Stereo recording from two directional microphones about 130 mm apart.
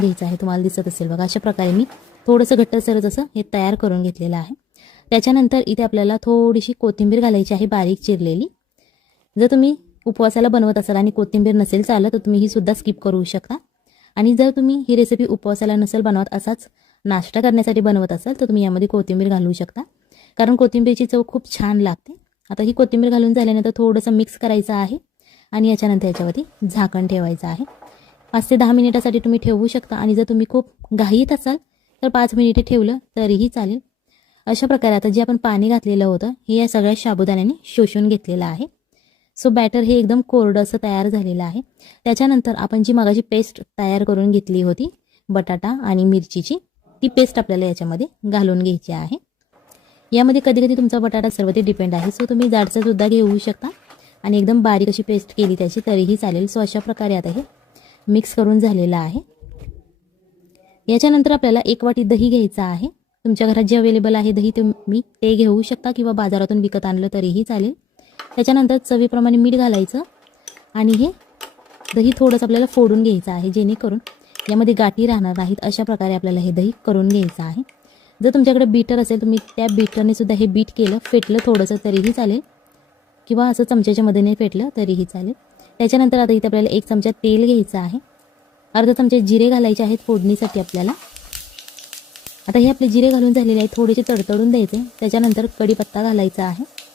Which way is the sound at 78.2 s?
40° left (ahead or behind).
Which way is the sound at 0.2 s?
35° left (ahead or behind).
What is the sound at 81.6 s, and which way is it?
A woman's voice, 35° left (ahead or behind).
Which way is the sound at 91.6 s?
Centre (ahead or behind).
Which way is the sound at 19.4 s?
40° left (ahead or behind).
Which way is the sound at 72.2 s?
40° left (ahead or behind).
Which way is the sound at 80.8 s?
Centre (ahead or behind).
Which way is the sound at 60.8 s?
40° left (ahead or behind).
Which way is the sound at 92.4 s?
50° left (ahead or behind).